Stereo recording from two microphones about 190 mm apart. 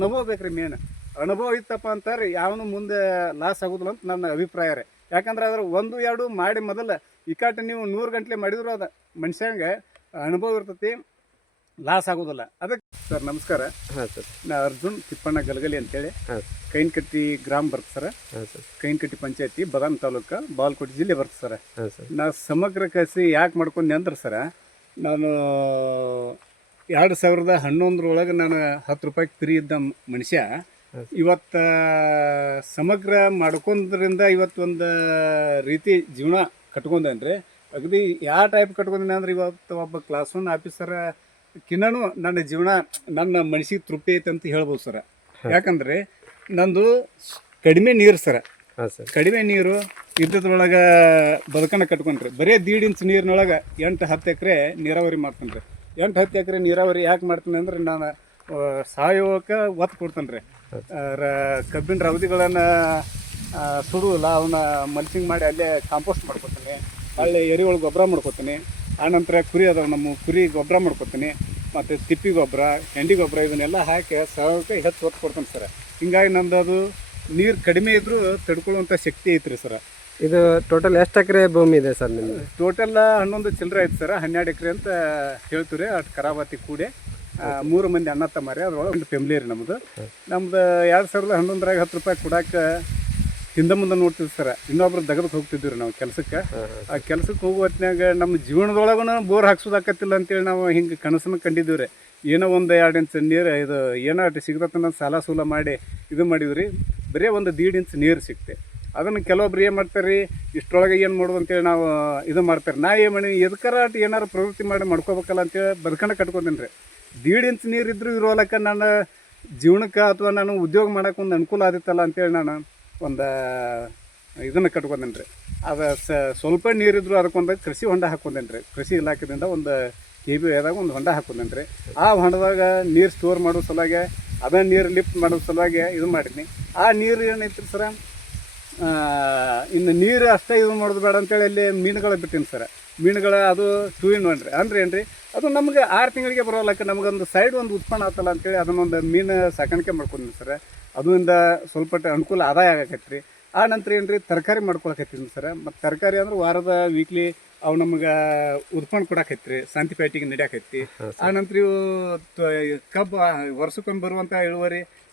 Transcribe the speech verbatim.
ಅನುಭವ ಬೇಕ್ರಿ ಮೇನ್. ಅನುಭವ ಇತ್ತಪ್ಪ ಅಂತಾರೆ ಯಾವನು ಮುಂದೆ ಲಾಸ್ ಆಗೋದಿಲ್ಲ ಅಂತ ನನ್ನ ಅಭಿಪ್ರಾಯ ರೀ. ಯಾಕಂದ್ರೆ ಅದ್ರ ಒಂದು ಎರಡು ಮಾಡಿ ಮೊದಲು ಇಕಾಟ ನೀವು ನೂರು ಗಂಟಲೆ ಮಾಡಿದ್ರು ಅದು ಮನುಷ್ಯಂಗೆ ಅನುಭವ ಇರ್ತೈತಿ, ಲಾಸ್ ಆಗೋದಿಲ್ಲ. ಅದಕ್ಕೆ ಸರ್ ನಮಸ್ಕಾರ. ಹಾಂ ಸರ್, ನಾ ಅರ್ಜುನ್ ತಿಪ್ಪಣ್ಣ ಗಲಗಲಿ ಅಂತೇಳಿ. ಹಾಂ, ಕೈನ್ಕಟ್ಟಿ ಗ್ರಾಮ ಬರ್ತದೆ ಸರ್. ಹಾಂ ಸರ್, ಕೈನ್ಕಟ್ಟಿ ಪಂಚಾಯತಿ ಬದಾಮಿ ತಾಲೂಕು ಬಾಗಲಕೋಟೆ ಜಿಲ್ಲೆ ಬರ್ತದೆ ಸರ್. ಹಾಂ ಸರ್, ನಾ ಸಮಗ್ರ ಕೃಷಿ ಯಾಕೆ ಮಾಡ್ಕೊಂಡೆ ಅಂದ್ರೆ ಸರ, ನಾನು ಎರಡು ಸಾವಿರದ ಹನ್ನೊಂದರೊಳಗೆ ನಾನು ಹತ್ತು ರೂಪಾಯಿಗೆ ಫ್ರೀ ಇದ್ದ ಮನುಷ್ಯ ಇವತ್ತು ಸಮಗ್ರ ಮಾಡ್ಕೊಂಡ್ರಿಂದ ಇವತ್ತೊಂದು ರೀತಿ ಜೀವನ ಕಟ್ಕೊಂಡೇನ್ರಿ. ಅಗದಿ ಯಾವ ಟೈಪ್ ಕಟ್ಕೊಂಡೇನೆ ಅಂದ್ರೆ ಇವತ್ತು ಒಬ್ಬ ಕ್ಲಾಸ್ ಒನ್ ಆಫೀಸರ್ ಕಿನ್ನೂ ನನ್ನ ಜೀವನ ನನ್ನ ಮನಸ್ಸಿಗೆ ತೃಪ್ತಿ ಐತೆ ಅಂತ ಹೇಳ್ಬೋದು ಸರ. ಯಾಕಂದರೆ ನಂದು ಕಡಿಮೆ ನೀರು ಸರ, ಕಡಿಮೆ ನೀರು ಇದ್ದದ್ರೊಳಗೆ ಬದುಕನ್ನು ಕಟ್ಕೊಂಡ್ರಿ. ಬರೀ ದೀಡ್ ಇಂಚ್ ನೀರಿನೊಳಗೆ ಎಂಟು ಹತ್ತು ಎಕರೆ ನೀರಾವರಿ ಮಾಡ್ತಾನೆ ರೀ. ಎಂಟು ಹತ್ತು ಎಕರೆ ನೀರಾವರಿ ಯಾಕೆ ಮಾಡ್ತೀನಿ ಅಂದ್ರೆ ನಾನು ಸಾವಯವಕ್ಕೆ ಒತ್ತು ಕೊಡ್ತಾನೆ ರೀ. ರ ಕಬ್ಬಿನ ರವದಿಗಳನ್ನು ಸುಡುವಲ್ಲ ಅವನ್ನ ಮಲ್ಚಿಂಗ್ ಮಾಡಿ ಅಲ್ಲೇ ಕಾಂಪೋಸ್ಟ್ ಮಾಡ್ಕೊತೀನಿ, ಅಲ್ಲಿ ಎರೆಹುಳು ಗೊಬ್ಬರ ಮಾಡ್ಕೊತೀನಿ. ಆನಂತರ ಕುರಿ ಅದಾವೆ ನಮ್ಮ ಕುರಿ ಗೊಬ್ಬರ ಮಾಡ್ಕೊತೀನಿ, ಮತ್ತು ತಿಪ್ಪಿ ಗೊಬ್ಬರ, ಹೆಂಡಿ ಗೊಬ್ಬರ ಇದನ್ನೆಲ್ಲ ಹಾಕಿ ಸಾವಯವಕ್ಕೆ ಹೆಚ್ಚು ಒತ್ತು ಕೊಡ್ತಾನೆ ಸರ್. ಹಿಂಗಾಗಿ ನಮ್ದು ಅದು ನೀರು ಕಡಿಮೆ ಇದ್ದರೂ ತಡ್ಕೊಳ್ಳುವಂಥ ಶಕ್ತಿ ಐತ್ರಿ ಸರ್. ಇದು ಟೋಟಲ್ ಎಷ್ಟು ಎಕರೆ ಭೂಮಿ ಇದೆ ಸರ್ ನಿಮ್ದು? ಟೋಟಲ್ ಹನ್ನೊಂದು ಚಿಲ್ಲರೆ ಐತೆ ಸರ್. ಹನ್ನೆರಡು ಎಕರೆ ಅಂತ ಹೇಳ್ತೀವಿ. ಅಷ್ಟು ಕರಾವತಿ ಕೂಡಿ ಮೂರು ಮಂದಿ ಅಣ್ಣ ತಮ್ಮರಿ, ಅದ್ರೊಳಗೆ ಒಂದು ಫ್ಯಾಮಿಲಿ ರೀ ನಮ್ಮದು. ನಮ್ದು ಎರಡು ಸಾವಿರದ ಹನ್ನೊಂದರಾಗ ಹತ್ತು ರೂಪಾಯಿ ಕೊಡಕ್ಕೆ ಹಿಂದೆ ಮುಂದೆ ನೋಡ್ತಿದ್ವಿ ಸರ್. ಇನ್ನೊಬ್ರು ದಗದಕ್ಕೆ ಹೋಗ್ತಿದ್ವಿ ರೀ ನಾವು ಕೆಲಸಕ್ಕೆ. ಆ ಕೆಲಸಕ್ಕೆ ಹೋಗುವ ಹೊತ್ತಿನಾಗ ನಮ್ಮ ಜೀವನದೊಳಗೂ ಬೋರ್ ಹಾಕ್ಸೋದಾಕತ್ತಿಲ್ಲ ಅಂತೇಳಿ ನಾವು ಹಿಂಗೆ ಕನಸನ್ನು ಕಂಡಿದ್ದೀವಿ ರೀ. ಏನೋ ಒಂದು ಎರಡು ಇಂಚ್ ನೀರು ಇದು ಏನೋ ಅಷ್ಟು ಸಿಗ್ತಕ್ಕ ಸಾಲ ಸೂಲ ಮಾಡಿ ಇದು ಮಾಡಿದ್ವಿ ರೀ. ಬರೀ ಒಂದು ದೀಡ್ ಇಂಚ್ ನೀರು ಸಿಕ್ತೆ. ಅದನ್ನು ಕೆಲವೊಬ್ರು ಏನು ಮಾಡ್ತಾರೆ ರೀ, ಇಷ್ಟರೊಳಗೆ ಏನು ಮಾಡೋದು ಅಂತೇಳಿ ನಾವು ಇದು ಮಾಡ್ತಾರೆ. ನಾ ಏನು ಮಾಡಿ ಎದಕ್ಕಾರ ಅಟ್ ಏನಾರು ಪ್ರವೃತ್ತಿ ಮಾಡಿ ಮಾಡ್ಕೋಬೇಕಲ್ಲ ಅಂತೇಳಿ ಬದುಕನ್ನು ಕಟ್ಕೊತೀನಿ ರೀ. ದೀಡ್ ಇಂಚ್ ನೀರಿದ್ದರೂ ಇರೋಲಕ್ಕ ನನ್ನ ಜೀವನಕ್ಕೆ ಅಥವಾ ನಾನು ಉದ್ಯೋಗ ಮಾಡೋಕೆ ಒಂದು ಅನುಕೂಲ ಆದಿತ್ತಲ್ಲ ಅಂತೇಳಿ ನಾನು ಒಂದು ಇದನ್ನು ಕಟ್ಕೊಂಡೇನೆ ರೀ. ಅದು ಸ್ವಲ್ಪ ನೀರಿದ್ರು ಅದಕ್ಕೊಂದು ಕೃಷಿ ಹೊಂಡ ಹಾಕ್ಕೊಂಡೇನೆ ರೀ. ಕೃಷಿ ಇಲಾಖೆದಿಂದ ಒಂದು ಕೆ ಬಿ ಐದಾಗ ಒಂದು ಹೊಂಡ ಹಾಕ್ಕೊಂಡೇನೆ ರೀ. ಆ ಹೊಂಡದಾಗ ನೀರು ಸ್ಟೋರ್ ಮಾಡೋ ಸಲುವಾಗಿ ಅದನ್ನು ನೀರು ಲಿಫ್ಟ್ ಮಾಡೋ ಸಲುವಾಗಿ ಇದು ಮಾಡಿದ್ನಿ. ಆ ನೀರು ಏನೈತ್ರಿ ಸರ, ಇನ್ನು ನೀರು ಅಷ್ಟೇ ಇದು ಮಾಡೋದು ಬೇಡ ಅಂತೇಳಿ ಅಲ್ಲಿ ಮೀನುಗಳ ಬಿಟ್ಟಿನಿ ಸರ್. ಮೀನುಗಳ ಅದು ಟೂ ಇನ್ ಒನ್ ರೀ. ಅಂದ್ರೆ ಏನು ರೀ, ಅದು ನಮಗೆ ಆರು ತಿಂಗಳಿಗೆ ಬರೋಲ್ಲಕ್ಕೆ ನಮಗೊಂದು ಸೈಡ್ ಒಂದು ಉತ್ಪನ್ನ ಆಗ್ತಲ್ಲ ಅಂತೇಳಿ ಅದನ್ನೊಂದು ಮೀನು ಸಾಕಾಣಿಕೆ ಮಾಡ್ಕೊಂಡಿನಿ ಸರ್. ಅದರಿಂದ ಸ್ವಲ್ಪ ಅನುಕೂಲ ಆದಾಯ ಆಗಕೈತೆ ರೀ. ಆ ನಂತರ ಏನು ರೀ, ತರಕಾರಿ ಮಾಡ್ಕೊಳಕತ್ತೀನಿ ಸರ್. ಮತ್ತು ತರಕಾರಿ ಅಂದ್ರೆ ವಾರದ ವೀಕ್ಲಿ ಅವು ನಮ್ಗೆ ಉತ್ಪನ್ನ ಕೊಡಾಕೈತಿ ರೀ, ಶಾಂತಿ ಪೇಟೆಗೆ ನಡೆಯಾಕೈತಿ. ಆ ನಂತರ ಇವು ಕಬ್ಬು ವರ್ಷಕ್ಕೊಮ್ಮೆ ಬರುವಂಥ ಇಳುವರಿ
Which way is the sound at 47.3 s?
50° right (ahead or behind).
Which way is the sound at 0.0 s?
20° left (ahead or behind).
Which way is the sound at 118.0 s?
15° left (ahead or behind).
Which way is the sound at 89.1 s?
10° left (ahead or behind).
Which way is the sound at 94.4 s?
10° left (ahead or behind).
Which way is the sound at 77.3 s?
60° right (ahead or behind).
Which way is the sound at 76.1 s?
45° right (ahead or behind).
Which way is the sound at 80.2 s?
5° left (ahead or behind).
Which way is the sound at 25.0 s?
35° right (ahead or behind).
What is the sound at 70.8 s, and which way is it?
Speech, 40° right (ahead or behind).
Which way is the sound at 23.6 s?
Centre (ahead or behind).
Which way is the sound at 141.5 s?
20° left (ahead or behind).